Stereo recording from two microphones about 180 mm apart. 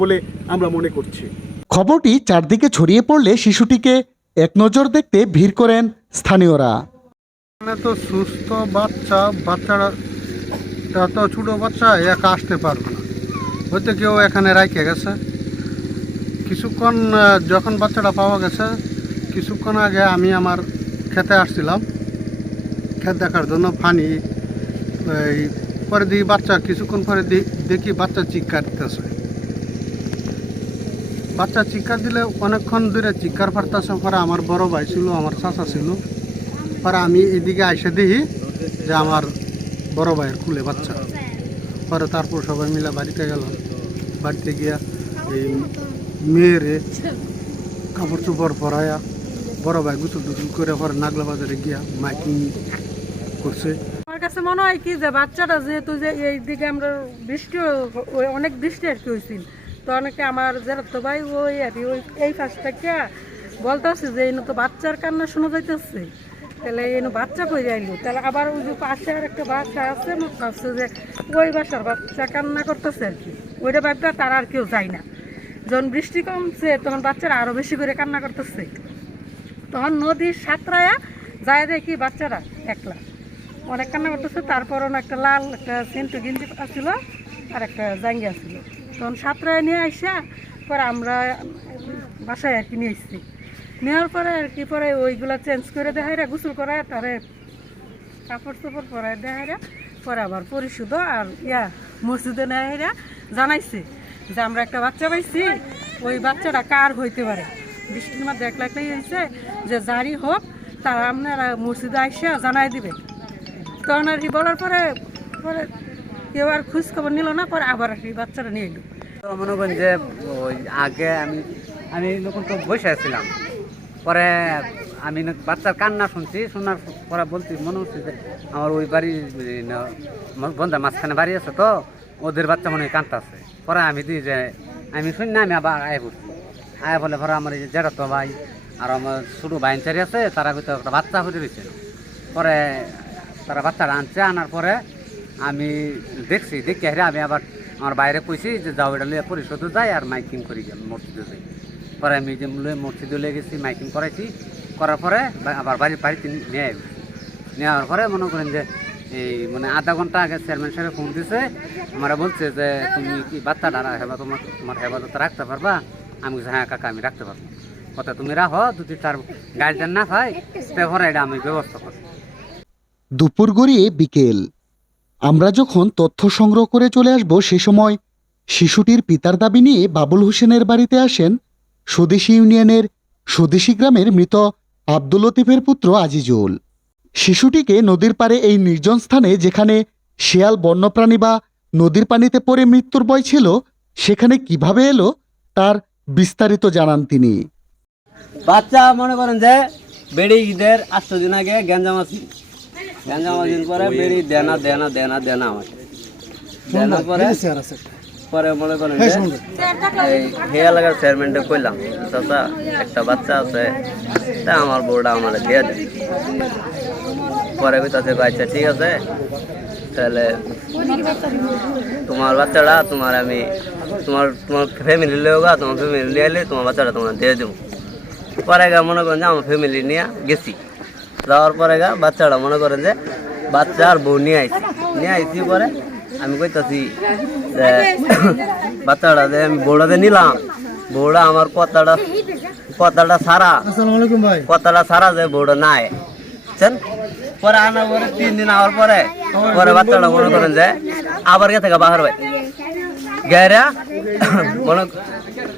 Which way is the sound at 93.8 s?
10° left (ahead or behind).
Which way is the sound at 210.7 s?
10° left (ahead or behind).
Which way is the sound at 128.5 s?
Centre (ahead or behind).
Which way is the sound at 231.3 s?
5° left (ahead or behind).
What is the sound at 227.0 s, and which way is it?
A man's voice, centre (ahead or behind).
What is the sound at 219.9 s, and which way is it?
A man's voice, 10° left (ahead or behind).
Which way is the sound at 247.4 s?
5° left (ahead or behind).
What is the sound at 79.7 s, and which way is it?
Speech, 5° left (ahead or behind).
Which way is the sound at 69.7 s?
5° left (ahead or behind).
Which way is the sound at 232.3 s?
5° left (ahead or behind).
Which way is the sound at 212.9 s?
10° left (ahead or behind).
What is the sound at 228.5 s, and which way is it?
A man's voice, 5° left (ahead or behind).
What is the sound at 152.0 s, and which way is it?
Speech, 10° left (ahead or behind).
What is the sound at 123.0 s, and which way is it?
A child's voice, 60° right (ahead or behind).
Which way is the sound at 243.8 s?
55° left (ahead or behind).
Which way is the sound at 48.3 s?
10° left (ahead or behind).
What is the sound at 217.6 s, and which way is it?
A man's voice, 10° left (ahead or behind).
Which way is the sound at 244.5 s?
5° left (ahead or behind).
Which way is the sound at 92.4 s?
10° left (ahead or behind).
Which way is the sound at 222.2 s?
15° left (ahead or behind).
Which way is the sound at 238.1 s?
10° left (ahead or behind).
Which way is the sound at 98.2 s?
5° left (ahead or behind).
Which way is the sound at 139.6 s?
5° left (ahead or behind).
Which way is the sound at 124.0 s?
10° left (ahead or behind).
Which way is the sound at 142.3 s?
5° left (ahead or behind).